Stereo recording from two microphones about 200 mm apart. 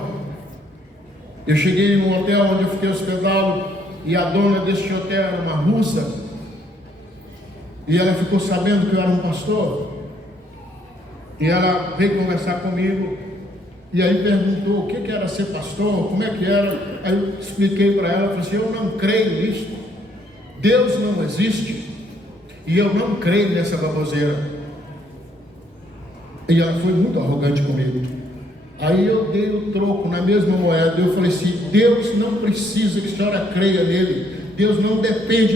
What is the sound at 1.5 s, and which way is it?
A man's voice, 60° right (ahead or behind).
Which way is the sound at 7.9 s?
60° right (ahead or behind).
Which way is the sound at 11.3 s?
60° right (ahead or behind).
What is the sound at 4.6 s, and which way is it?
A man's voice, 60° right (ahead or behind).